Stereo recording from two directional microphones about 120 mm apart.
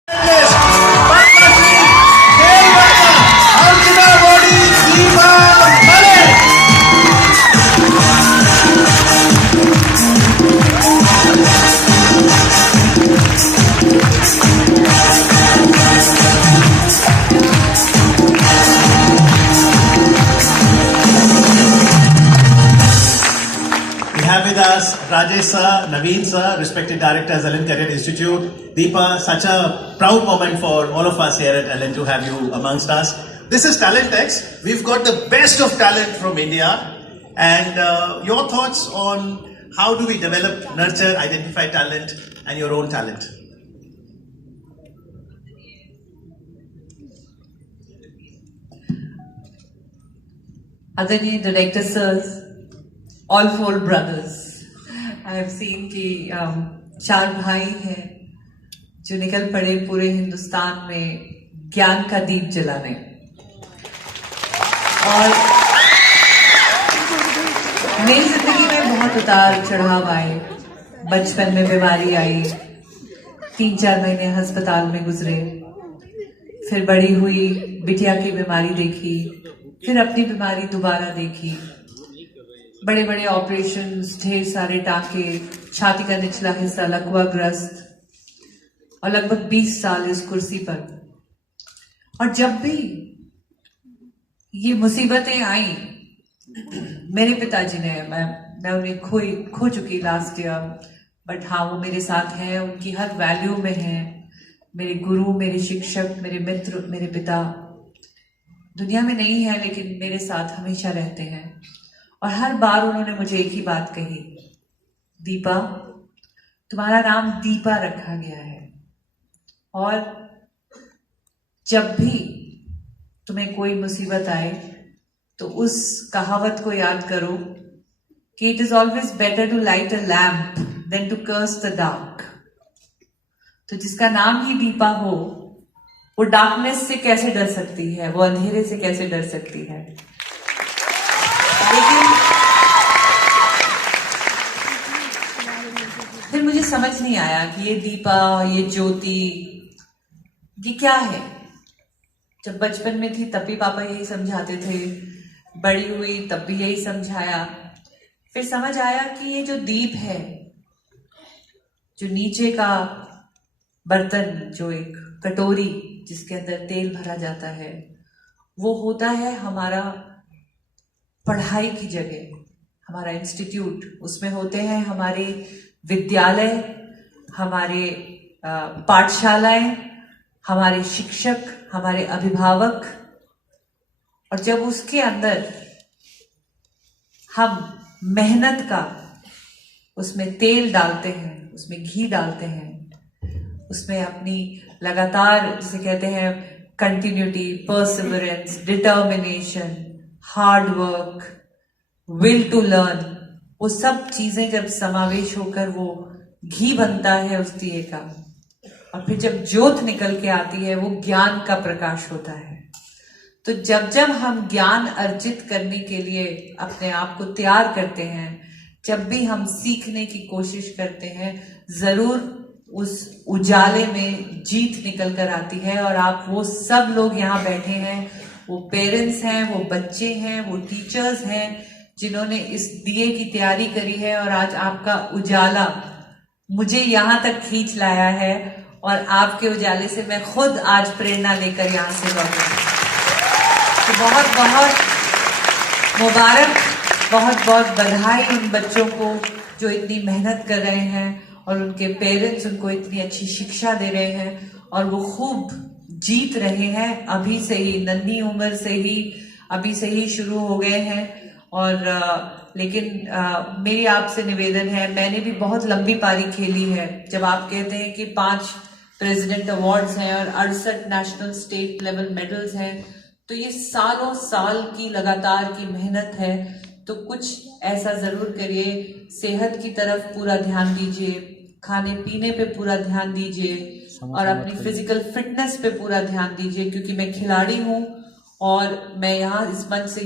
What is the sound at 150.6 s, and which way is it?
A woman's voice, 25° left (ahead or behind).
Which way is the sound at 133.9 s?
25° left (ahead or behind).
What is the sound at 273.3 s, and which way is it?
A woman's voice, 35° left (ahead or behind).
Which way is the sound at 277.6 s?
35° left (ahead or behind).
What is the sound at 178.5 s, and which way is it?
A woman's voice, 20° left (ahead or behind).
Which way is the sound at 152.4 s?
25° left (ahead or behind).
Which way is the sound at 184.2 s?
20° left (ahead or behind).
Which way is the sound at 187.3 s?
25° left (ahead or behind).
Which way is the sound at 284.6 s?
45° left (ahead or behind).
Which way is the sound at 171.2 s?
20° left (ahead or behind).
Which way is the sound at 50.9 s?
25° left (ahead or behind).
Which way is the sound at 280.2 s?
30° left (ahead or behind).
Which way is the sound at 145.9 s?
20° left (ahead or behind).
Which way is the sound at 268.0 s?
25° left (ahead or behind).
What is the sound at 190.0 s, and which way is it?
A woman's voice, 25° left (ahead or behind).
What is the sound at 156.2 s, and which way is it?
A woman's voice, 20° left (ahead or behind).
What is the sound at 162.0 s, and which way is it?
A woman's voice, 30° left (ahead or behind).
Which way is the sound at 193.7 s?
20° left (ahead or behind).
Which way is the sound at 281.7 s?
35° left (ahead or behind).